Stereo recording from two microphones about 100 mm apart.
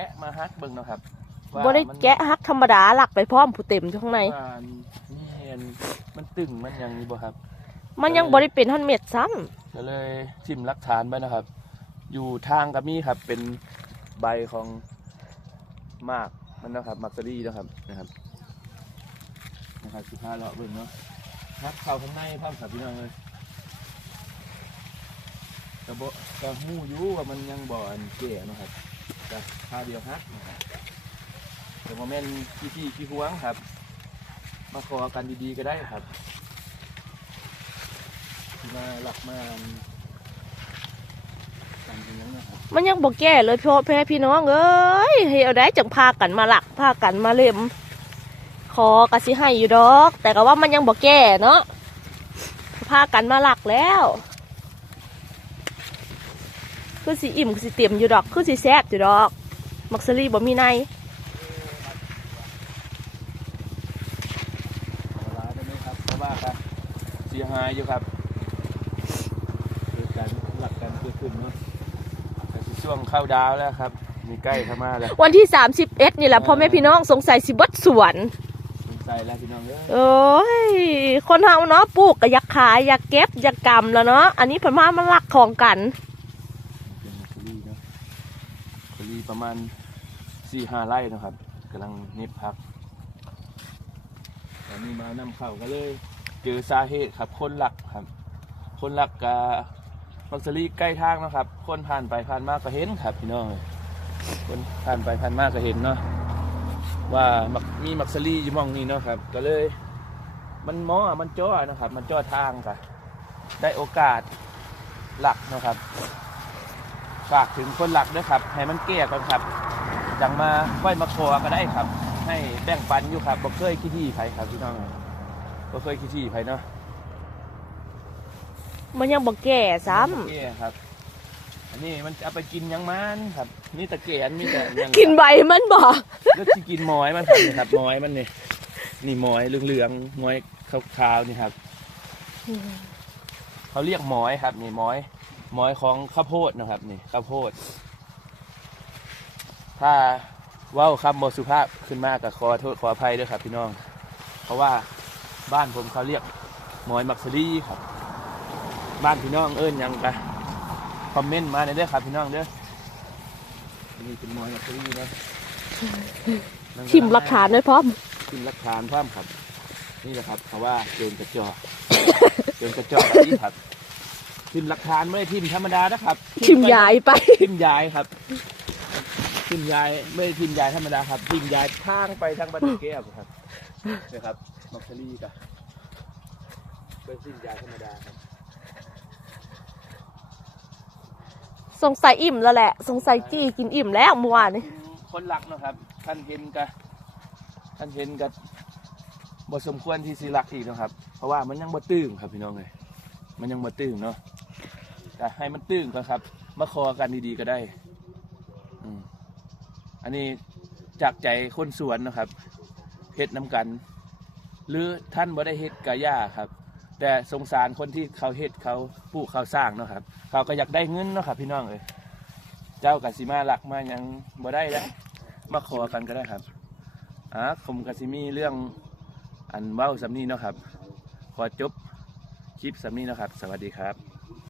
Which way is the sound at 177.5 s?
90° right.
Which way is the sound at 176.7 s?
45° left (ahead or behind).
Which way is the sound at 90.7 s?
40° right (ahead or behind).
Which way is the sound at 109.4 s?
45° right (ahead or behind).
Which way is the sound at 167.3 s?
40° left (ahead or behind).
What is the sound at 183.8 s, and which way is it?
Speech, 10° left (ahead or behind).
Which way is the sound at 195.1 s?
55° left (ahead or behind).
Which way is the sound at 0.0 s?
35° right (ahead or behind).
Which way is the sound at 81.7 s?
35° left (ahead or behind).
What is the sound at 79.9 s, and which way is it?
Speech, 5° right (ahead or behind).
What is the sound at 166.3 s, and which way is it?
Speech, 55° left (ahead or behind).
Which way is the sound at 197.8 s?
40° right (ahead or behind).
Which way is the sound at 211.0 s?
35° right (ahead or behind).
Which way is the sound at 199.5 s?
40° right (ahead or behind).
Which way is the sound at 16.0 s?
20° left (ahead or behind).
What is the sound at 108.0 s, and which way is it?
Speech, 35° right (ahead or behind).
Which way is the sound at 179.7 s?
60° right (ahead or behind).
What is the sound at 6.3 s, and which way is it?
Speech, 35° right (ahead or behind).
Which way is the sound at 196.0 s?
25° right (ahead or behind).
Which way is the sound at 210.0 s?
35° right (ahead or behind).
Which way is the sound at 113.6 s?
20° right (ahead or behind).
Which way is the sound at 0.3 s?
25° right (ahead or behind).